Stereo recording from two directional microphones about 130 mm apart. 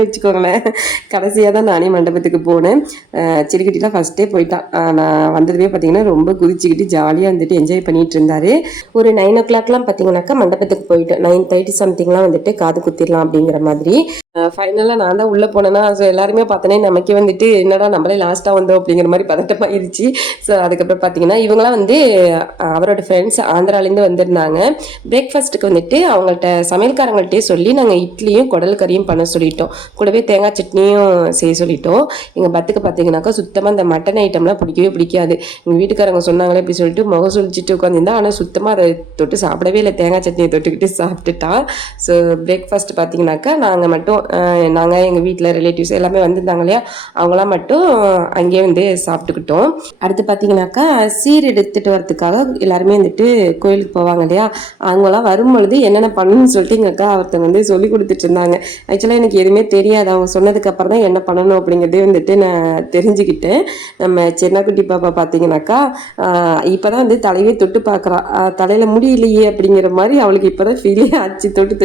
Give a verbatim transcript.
வச்சுக்கோங்களேன். கடைசியாக தான் நானே மண்டபத்துக்கு போனேன். சிறுக்கிட்டிலாம் ஃபஸ்ட்டே போயிட்டான். நான் வந்ததுவே பார்த்தீங்கன்னா ரொம்ப குதிச்சுக்கிட்டு ஜாலியாக வந்துட்டு என்ஜாய் பண்ணிகிட்டு இருந்தார். ஒரு நைன் ஓ கிளாக்லாம் பார்த்தீங்கன்னாக்கா மண்டபத்துக்கு போயிட்டேன். நைன் தேர்ட்டி சம்திங்லாம் வந்துட்டு காது குத்திடலாம் அப்படிங்கிற மாதிரி. ஃபைனலாக நான் தான் உள்ளே போனேன்னா ஸோ எல்லாருமே பார்த்தோன்னே நமக்கே வந்துட்டு என்னடா நம்மளே லாஸ்ட்டாக வந்தோம் அப்படிங்கிற மாதிரி பதட்டமாகிருச்சு. ஸோ அதுக்கப்புறம் பார்த்தீங்கன்னா இவங்களாம் வந்து அவரோட ஃப்ரெண்ட்ஸ் ஆந்திராலேருந்து வந்திருந்தாங்க. பிரேக்ஃபாஸ்ட்டுக்கு வந்துட்டு அவங்கள்ட்ட சமையல்காரங்கள்ட்டே சொல்லி நாங்கள் இட்லியும் குடல் கறியும் பண்ண சொல்லிட்டோம். கூடவே தேங்காய் சட்னியும் செய்ய சொல்லிட்டோம். எங்கள் பத்துக்கு பார்த்தீங்கன்னாக்கா சுத்தமாக இந்த மட்டன் ஐட்டம்லாம் பிடிக்கவே பிடிக்காது. எங்கள் வீட்டுக்காரங்க சொன்னாங்களே அப்படி சொல்லிட்டு முகம் சுழிச்சிட்டு உட்காந்துருந்தா. ஆனால் சுத்தமாக அதை தொட்டு சாப்பிடவே இல்லை. தேங்காய் சட்னியை தொட்டுக்கிட்டு சாப்பிட்டுட்டா. ஸோ பிரேக்ஃபாஸ்ட் பார்த்தீங்கன்னாக்கா நாங்கள் மட்டும் நாங்கள் எங்கள் வீட்டில் ரிலேட்டிவ்ஸ் எல்லாமே வந்திருந்தாங்க இல்லையா, அவங்களாம் மட்டும் அங்கேயே வந்து சாப்பிட்டுக்கிட்டோம். அடுத்து பார்த்தீங்கன்னாக்கா சீர் எடுத்துகிட்டு வரதுக்காக எல்லாருமே வந்துட்டு கோயிலுக்கு போவாங்க இல்லையா, அவங்களாம் வரும்பொழுது என்னென்ன பண்ணணும்னு சொல்லிட்டு எங்கள் அக்கா ஒருத்தங்க வந்து சொல்லி கொடுத்துட்டு இருந்தாங்க. ஆக்சுவலாக எனக்கு எதுவுமே தெரியாது. அவங்க சொன்னதுக்கு அப்புறம் தான் என்ன பண்ணணும் அப்படிங்கிறதே வந்துட்டு நான் தெரிஞ்சுக்கிட்டேன். நம்ம சின்னக்குட்டி பாப்பா பார்த்தீங்கன்னாக்கா இப்போ தான் வந்து தலையே தொட்டு பார்க்குறா. தலையில் முடியலையே அப்படிங்கிற மாதிரி அவளுக்கு இப்போ தான் ஃபீலே ஆச்சு. தொட்டு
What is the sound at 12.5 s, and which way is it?
A woman's voice, 35° right (ahead or behind).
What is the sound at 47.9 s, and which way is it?
Speech, 40° right (ahead or behind).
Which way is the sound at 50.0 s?
55° right (ahead or behind).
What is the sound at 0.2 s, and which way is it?
A woman's voice, 35° right (ahead or behind).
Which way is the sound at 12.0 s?
25° right (ahead or behind).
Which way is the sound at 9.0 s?
45° right (ahead or behind).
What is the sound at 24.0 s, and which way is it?
Speech, 45° right (ahead or behind).